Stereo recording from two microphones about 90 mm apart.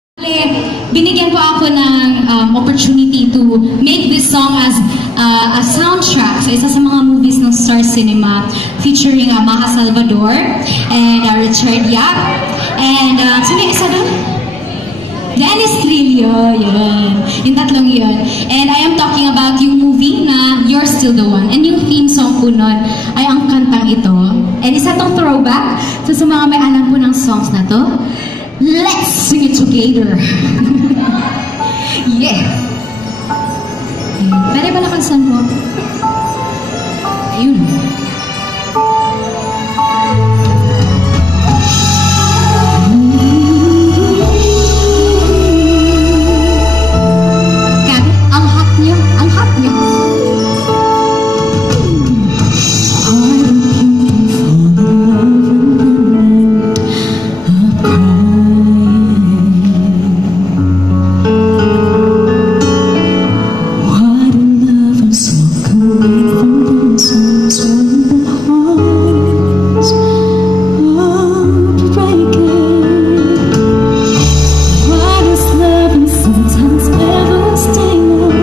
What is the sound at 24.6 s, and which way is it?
A woman's voice, 50° right (ahead or behind).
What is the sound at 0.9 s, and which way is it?
A woman's voice, 75° right (ahead or behind).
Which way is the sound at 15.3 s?
90° right.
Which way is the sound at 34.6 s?
50° right (ahead or behind).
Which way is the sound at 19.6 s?
80° right.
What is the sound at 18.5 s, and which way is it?
A woman's voice, 90° right.